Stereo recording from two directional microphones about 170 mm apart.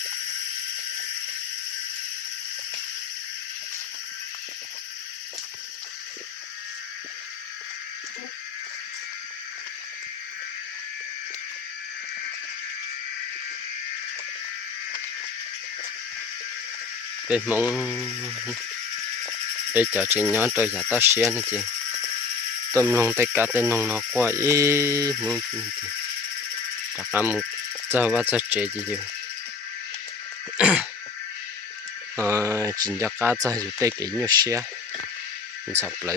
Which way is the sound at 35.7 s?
15° right (ahead or behind).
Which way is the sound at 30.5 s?
5° right (ahead or behind).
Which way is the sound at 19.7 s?
10° right (ahead or behind).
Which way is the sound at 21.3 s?
15° left (ahead or behind).